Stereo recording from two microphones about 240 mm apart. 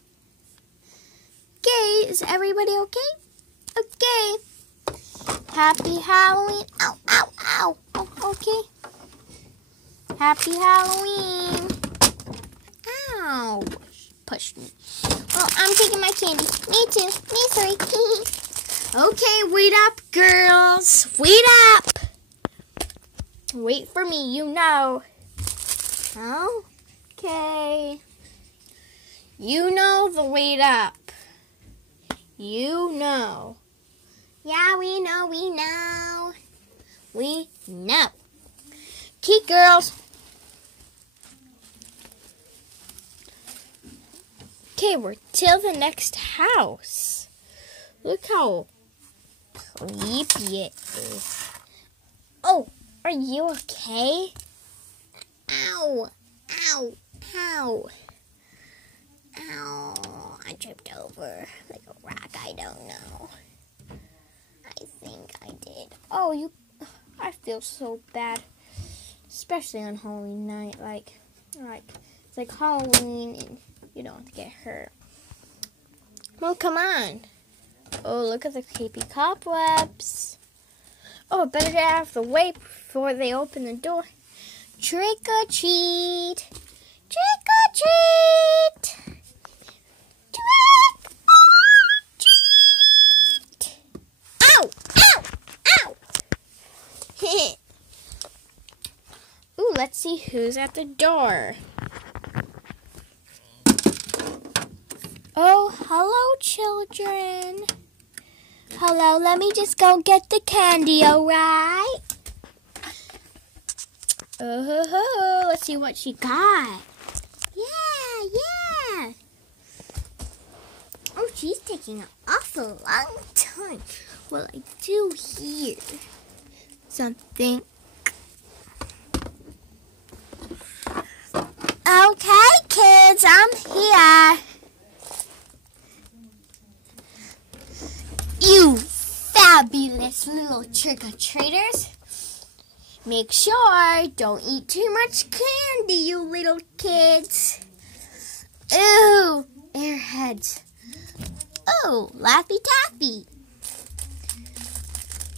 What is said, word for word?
Okay, is everybody okay? Okay. Happy Halloween. Ow, ow, ow. Oh, okay. Happy Halloween. Ow. Pushed me. Well, I'm taking my candy. Me too. Me sorry. Okay, wait up, girls. Wait up. Wait for me, you know. Okay. You know the wait up. You know. Yeah, we know, we know. We know. Okay, girls. Okay, we're till the next house. Look how creepy it is. Oh, are you okay? Ow, ow, ow. Ow, I tripped over like a rock, I don't know. I think I did. Oh, you, I feel so bad. Especially on Halloween night, like, like, it's like Halloween and you don't have to get hurt. Well, come on. Oh, look at the creepy cobwebs. Oh, better get out of the way before they open the door. Trick or treat. Trick or treat. Trick or treat. Ow! Ow! Ow! Ooh, let's see who's at the door. Oh, hello, children. Hello, let me just go get the candy, alright? Oh, let's see what she got. Yeah, yeah. Oh, she's taking an awful long time. Well, I do hear something. Okay, kids, I'm here. You fabulous little trick-or-treaters. Make sure don't eat too much candy, you little kids. Ooh, airheads. Oh, Laffy Taffy.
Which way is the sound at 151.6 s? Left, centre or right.
Right.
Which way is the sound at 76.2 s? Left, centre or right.
Centre.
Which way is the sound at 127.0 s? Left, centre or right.
Right.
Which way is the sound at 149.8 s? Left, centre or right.
Right.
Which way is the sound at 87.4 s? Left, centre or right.
Centre.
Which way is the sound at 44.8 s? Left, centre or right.
Right.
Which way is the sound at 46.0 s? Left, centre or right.
Right.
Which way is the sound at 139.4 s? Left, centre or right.
Right.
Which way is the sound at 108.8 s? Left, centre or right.
Right.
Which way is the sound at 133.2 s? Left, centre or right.
Right.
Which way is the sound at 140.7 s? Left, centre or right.
Right.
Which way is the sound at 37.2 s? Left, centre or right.
Right.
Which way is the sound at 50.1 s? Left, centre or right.
Centre.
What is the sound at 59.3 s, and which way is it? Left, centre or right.
Speech, centre.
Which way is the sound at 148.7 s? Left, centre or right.
Right.